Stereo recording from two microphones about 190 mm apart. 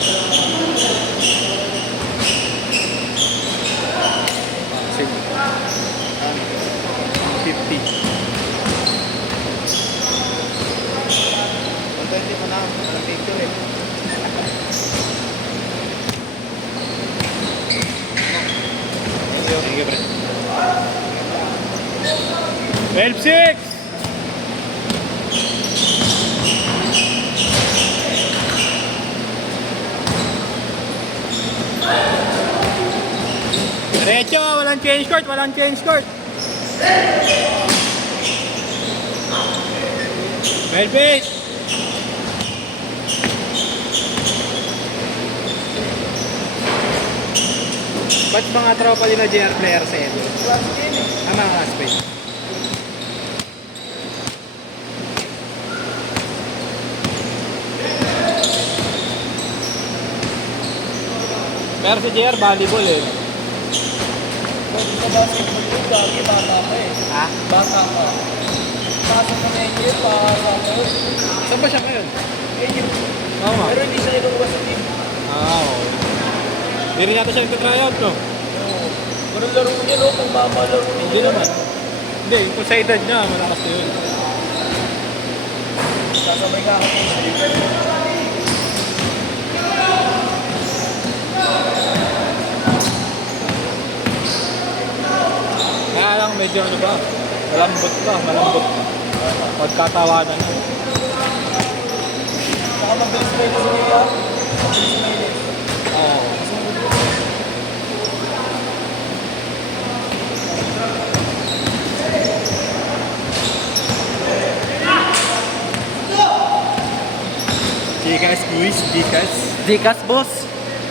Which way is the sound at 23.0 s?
45° right (ahead or behind).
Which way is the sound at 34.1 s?
35° left (ahead or behind).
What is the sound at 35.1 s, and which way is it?
Speech, 15° right (ahead or behind).